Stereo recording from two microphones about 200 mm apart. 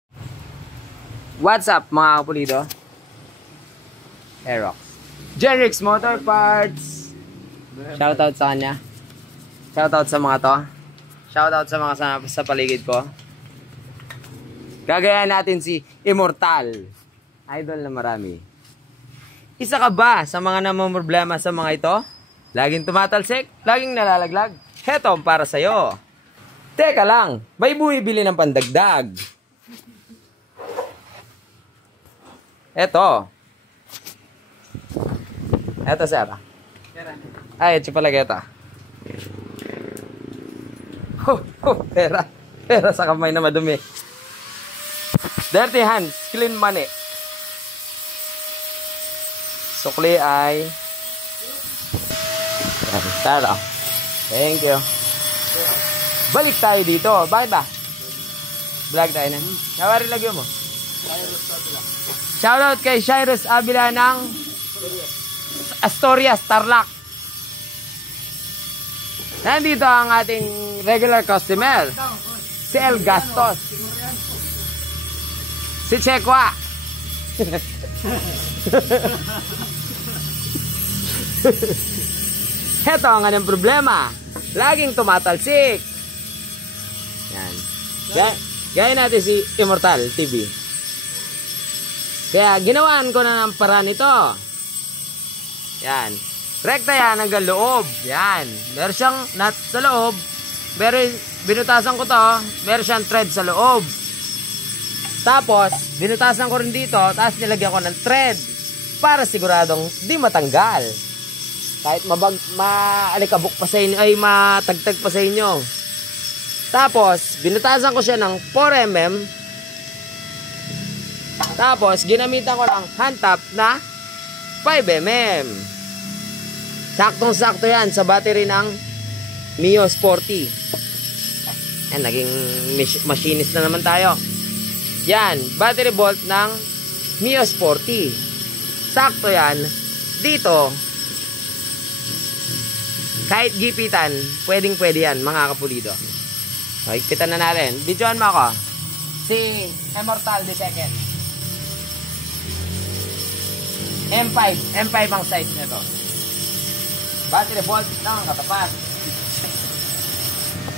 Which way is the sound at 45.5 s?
10° right (ahead or behind).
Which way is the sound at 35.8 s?
15° right (ahead or behind).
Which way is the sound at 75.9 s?
10° right (ahead or behind).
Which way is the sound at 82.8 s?
15° right (ahead or behind).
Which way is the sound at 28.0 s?
25° right (ahead or behind).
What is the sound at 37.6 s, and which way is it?
Speech, 35° right (ahead or behind).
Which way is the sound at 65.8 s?
5° left (ahead or behind).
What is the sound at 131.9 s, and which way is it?
Speech, 15° right (ahead or behind).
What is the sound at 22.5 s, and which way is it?
A man's voice, 10° left (ahead or behind).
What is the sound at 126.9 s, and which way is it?
Speech, 10° right (ahead or behind).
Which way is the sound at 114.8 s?
15° right (ahead or behind).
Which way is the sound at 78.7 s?
15° right (ahead or behind).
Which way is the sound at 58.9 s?
30° right (ahead or behind).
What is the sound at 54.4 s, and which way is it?
Speech, 25° right (ahead or behind).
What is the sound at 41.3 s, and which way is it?
Speech, 5° right (ahead or behind).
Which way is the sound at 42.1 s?
25° right (ahead or behind).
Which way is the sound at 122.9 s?
15° right (ahead or behind).